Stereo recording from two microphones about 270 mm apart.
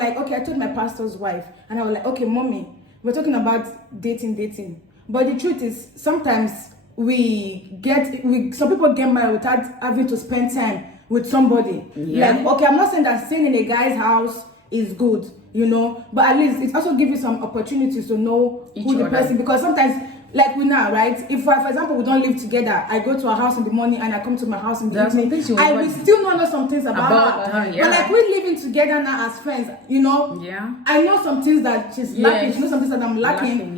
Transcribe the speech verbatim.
Like, okay, I told my pastor's wife, and I was like, okay, mommy, we're talking about dating, dating. But the truth is, sometimes we get, we some people get married without having to spend time with somebody. Yeah. Like, okay, I'm not saying that staying in a guy's house is good, you know, but at least it also gives you some opportunities to know Each who the other. person, because sometimes, like we now, right? If, for example, we don't live together, I go to her house in the morning and I come to my house in the evening, I will still not know some things about, about her. her yeah. But like we're living together now as friends, you know, yeah. I know some things that she's yes. lacking, she knows some things that I'm lacking. lacking.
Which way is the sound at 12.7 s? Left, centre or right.
Centre.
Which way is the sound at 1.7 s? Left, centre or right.
Centre.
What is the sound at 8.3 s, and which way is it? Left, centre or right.
A woman's voice, centre.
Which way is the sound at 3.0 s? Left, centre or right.
Centre.